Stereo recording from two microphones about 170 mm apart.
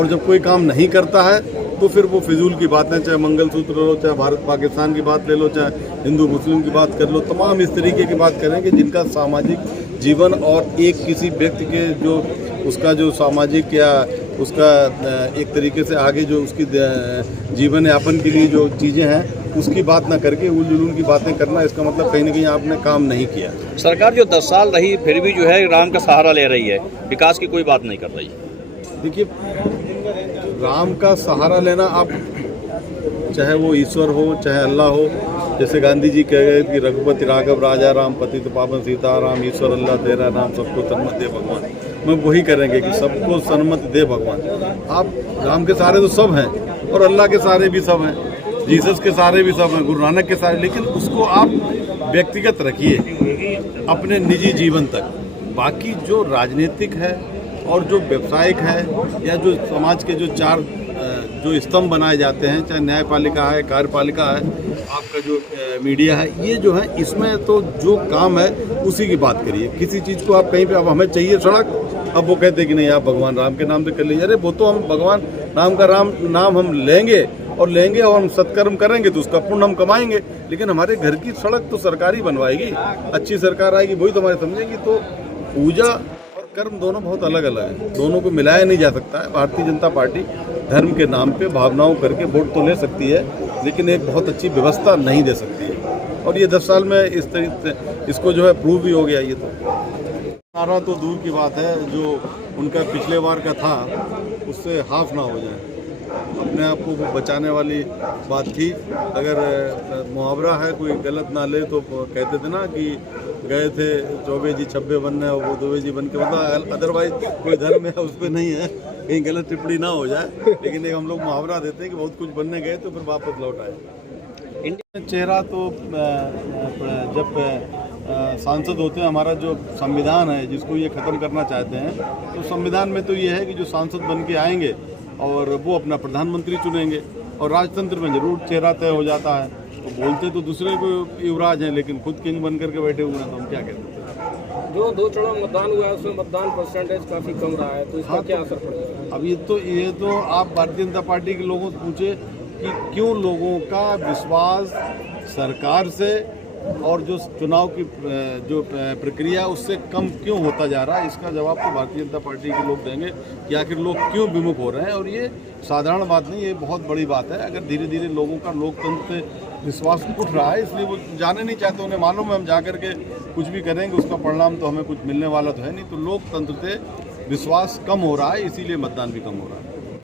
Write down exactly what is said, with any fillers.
और जब कोई काम नहीं करता है तो फिर वो फिजूल की बातें, चाहे मंगलसूत्र लो, चाहे भारत पाकिस्तान की बात ले लो, चाहे हिंदू मुस्लिम की बात कर लो, तमाम इस तरीके की बात करें कि जिनका सामाजिक जीवन और एक किसी व्यक्ति के जो उसका जो सामाजिक या उसका एक तरीके से आगे जो उसकी जीवन यापन के लिए जो चीज़ें हैं उसकी बात ना करके उल जुलून की बातें करना, इसका मतलब कहीं ना कहीं आपने काम नहीं किया। सरकार जो दस साल रही फिर भी जो है राम का सहारा ले रही है, विकास की कोई बात नहीं कर रही। देखिए, राम का सहारा लेना, आप चाहे वो ईश्वर हो चाहे अल्लाह हो, जैसे गांधी जी कह गए कि रघुपति राघव राजा राम पतित पावन सीता राम, ईश्वर अल्लाह तेरा नाम सबको सन्मत दे भगवान। मैं वही करेंगे कि सबको सन्मत दे भगवान। आप राम के सहारे तो सब हैं और अल्लाह के सहारे भी सब हैं, जीसस के सहारे भी सब हैं, गुरु नानक के सहारे, लेकिन उसको आप व्यक्तिगत रखिए अपने निजी जीवन तक। बाकी जो राजनीतिक है और जो व्यावसायिक है या जो समाज के जो चार जो स्तंभ बनाए जाते हैं, चाहे न्यायपालिका है, कार्यपालिका है, आपका जो मीडिया है, ये जो है इसमें तो जो काम है उसी की बात करिए। किसी चीज़ को आप कहीं पे अब हमें चाहिए सड़क, अब वो कहते हैं कि नहीं आप भगवान राम के नाम से कर लीजिए। अरे वो तो हम भगवान राम का राम नाम हम लेंगे और लेंगे और हम सत्कर्म करेंगे तो उसका पुण्य हम कमाएंगे, लेकिन हमारे घर की सड़क तो सरकार ही बनवाएगी, अच्छी सरकार आएगी वही तो हमारे समझेगी। तो पूजा कर्म दोनों बहुत अलग अलग है, दोनों को मिलाया नहीं जा सकता है। भारतीय जनता पार्टी धर्म के नाम पे भावनाओं करके वोट तो ले सकती है, लेकिन एक बहुत अच्छी व्यवस्था नहीं दे सकती है, और ये दस साल में इस तरीके इसको जो है प्रूव भी हो गया। ये तो नारा तो दूर की बात है, जो उनका पिछले बार का था उससे हाफ ना हो जाए, अपने आप को बचाने वाली बात थी। अगर मुहावरा है कोई गलत ना ले तो कहते थे ना कि गए थे चौबे जी छब्बे बनने और वो दोवे जी बन के, मतलब अदरवाइज कोई धर्म है उस पर नहीं है, कहीं गलत टिप्पणी ना हो जाए, लेकिन एक हम लोग मुहावरा देते हैं कि बहुत कुछ बनने गए तो फिर वापस लौट आए। इंडिया चेहरा तो जब सांसद होते हैं, हमारा जो संविधान है जिसको ये ख़त्म करना चाहते हैं, तो संविधान में तो ये है कि जो सांसद बन के आएंगे और वो अपना प्रधानमंत्री चुनेंगे, और राजतंत्र में जरूर चेहरा तय हो जाता है। तो बोलते तो दूसरे को युवराज हैं, लेकिन खुद किंग बन करके बैठे हुए हैं, तो हम क्या कहते हैं। जो दो चुनाव मतदान हुआ है उसमें मतदान परसेंटेज काफ़ी कम रहा है, तो इसका हाँ, क्या असर पड़ेगा? अब ये तो ये तो आप भारतीय जनता पार्टी के लोगों से पूछे कि क्यों लोगों का विश्वास सरकार से और जो चुनाव की जो प्रक्रिया उससे कम क्यों होता जा रहा है, इसका जवाब तो भारतीय जनता पार्टी के लोग देंगे कि आखिर लोग क्यों विमुख हो रहे हैं। और ये साधारण बात नहीं, ये बहुत बड़ी बात है। अगर धीरे धीरे लोगों का लोकतंत्र से विश्वास उठ रहा है, इसलिए वो जाने नहीं चाहते, उन्हें मालूम है हम जा कर के कुछ भी करेंगे उसका परिणाम तो हमें कुछ मिलने वाला तो है नहीं, तो लोकतंत्र से विश्वास कम हो रहा है, इसीलिए मतदान भी कम हो रहा है।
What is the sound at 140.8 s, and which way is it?
A man's voice, 5° right (ahead or behind).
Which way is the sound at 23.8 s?
70° right (ahead or behind).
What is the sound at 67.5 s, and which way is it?
A man's voice, 10° right (ahead or behind).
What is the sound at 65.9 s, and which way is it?
A man's voice, 10° right (ahead or behind).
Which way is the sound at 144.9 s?
90° right.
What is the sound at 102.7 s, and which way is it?
Speech, 35° right (ahead or behind).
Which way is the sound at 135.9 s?
5° right (ahead or behind).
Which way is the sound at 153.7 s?
10° right (ahead or behind).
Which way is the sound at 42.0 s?
10° right (ahead or behind).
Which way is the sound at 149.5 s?
10° right (ahead or behind).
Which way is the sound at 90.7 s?
10° right (ahead or behind).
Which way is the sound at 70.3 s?
10° right (ahead or behind).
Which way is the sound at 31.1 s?
35° right (ahead or behind).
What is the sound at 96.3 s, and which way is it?
A man's voice, 10° right (ahead or behind).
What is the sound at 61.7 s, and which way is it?
A man's voice, 10° right (ahead or behind).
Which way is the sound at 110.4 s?
10° right (ahead or behind).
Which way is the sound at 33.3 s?
10° right (ahead or behind).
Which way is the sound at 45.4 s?
10° right (ahead or behind).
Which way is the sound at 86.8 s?
5° right (ahead or behind).